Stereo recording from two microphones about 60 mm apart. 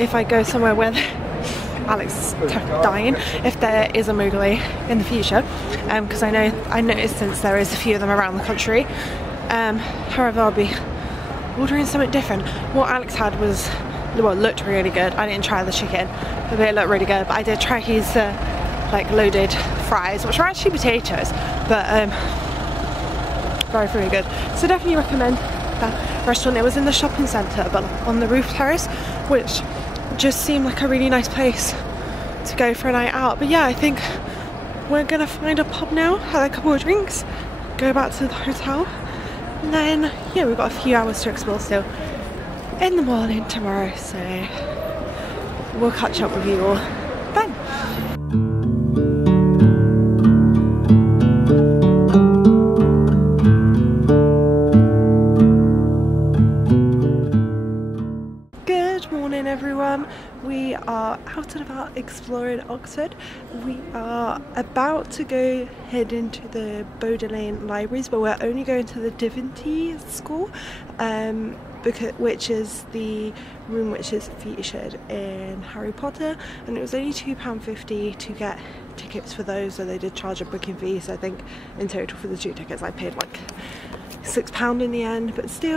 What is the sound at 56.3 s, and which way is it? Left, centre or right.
Music, centre.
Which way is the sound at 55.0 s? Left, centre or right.
Centre.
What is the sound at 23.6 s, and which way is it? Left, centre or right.
Speech, centre.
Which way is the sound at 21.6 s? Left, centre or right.
Centre.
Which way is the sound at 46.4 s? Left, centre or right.
Right.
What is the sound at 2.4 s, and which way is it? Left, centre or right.
Speech, centre.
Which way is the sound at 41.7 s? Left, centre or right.
Centre.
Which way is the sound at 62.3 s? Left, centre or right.
Centre.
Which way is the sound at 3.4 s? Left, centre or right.
Centre.